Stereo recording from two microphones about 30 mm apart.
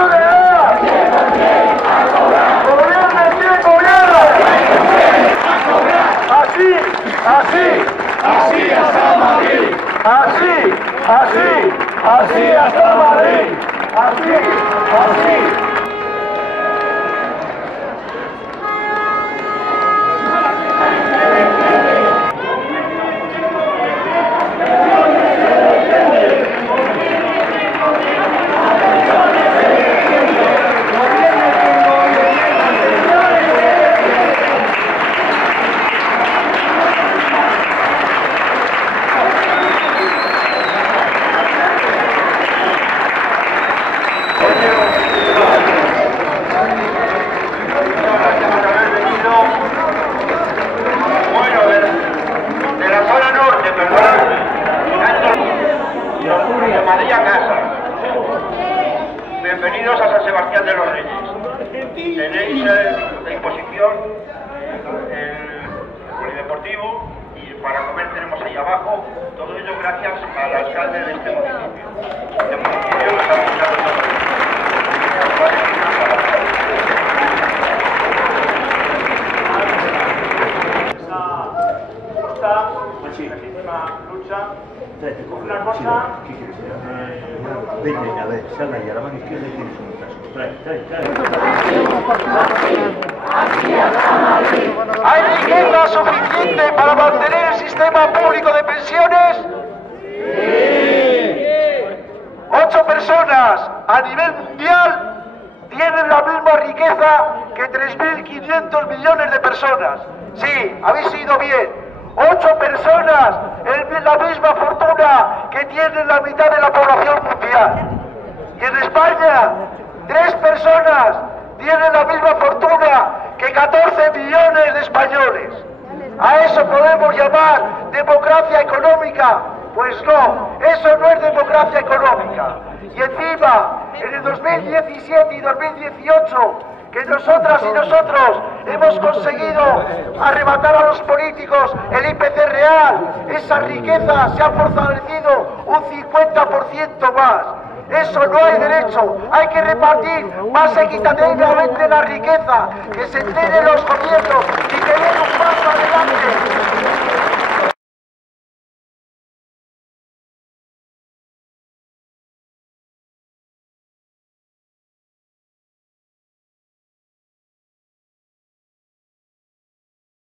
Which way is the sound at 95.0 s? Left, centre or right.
Centre.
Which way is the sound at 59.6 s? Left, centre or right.
Centre.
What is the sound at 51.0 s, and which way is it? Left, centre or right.
Run, centre.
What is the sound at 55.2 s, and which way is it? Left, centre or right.
Chatter, centre.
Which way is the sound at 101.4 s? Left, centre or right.
Left.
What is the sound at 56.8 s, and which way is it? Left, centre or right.
Chatter, centre.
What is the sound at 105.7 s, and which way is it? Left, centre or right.
Music, centre.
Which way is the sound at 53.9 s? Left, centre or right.
Centre.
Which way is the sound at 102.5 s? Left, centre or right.
Centre.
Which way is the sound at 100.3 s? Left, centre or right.
Left.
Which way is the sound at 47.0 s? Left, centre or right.
Centre.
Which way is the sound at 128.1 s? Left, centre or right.
Centre.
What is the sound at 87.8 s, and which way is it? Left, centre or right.
Speech, right.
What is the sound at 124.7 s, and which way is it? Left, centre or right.
A man's voice, centre.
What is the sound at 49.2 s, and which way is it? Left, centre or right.
Run, centre.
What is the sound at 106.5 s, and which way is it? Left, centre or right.
A man's voice, centre.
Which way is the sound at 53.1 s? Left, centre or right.
Centre.